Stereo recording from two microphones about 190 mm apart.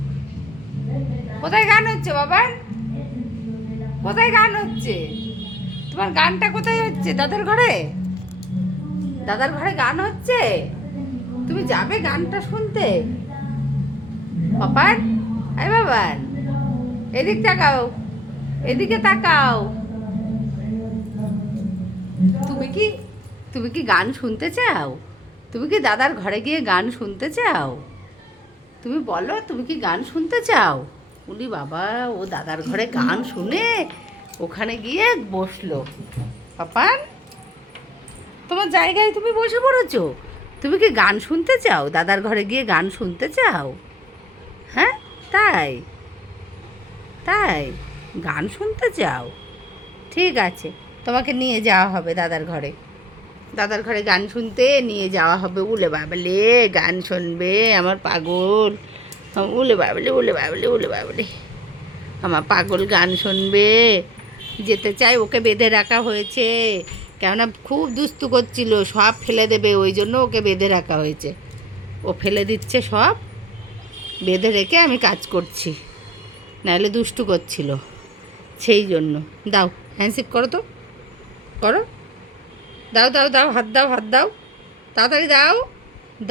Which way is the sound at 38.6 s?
25° right (ahead or behind).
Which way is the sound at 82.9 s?
45° right (ahead or behind).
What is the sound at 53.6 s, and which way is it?
A woman's voice, centre (ahead or behind).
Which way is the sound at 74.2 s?
40° right (ahead or behind).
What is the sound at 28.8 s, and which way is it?
A woman's voice, 5° left (ahead or behind).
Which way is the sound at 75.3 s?
30° right (ahead or behind).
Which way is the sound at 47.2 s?
10° right (ahead or behind).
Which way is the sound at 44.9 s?
5° right (ahead or behind).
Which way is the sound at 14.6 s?
10° left (ahead or behind).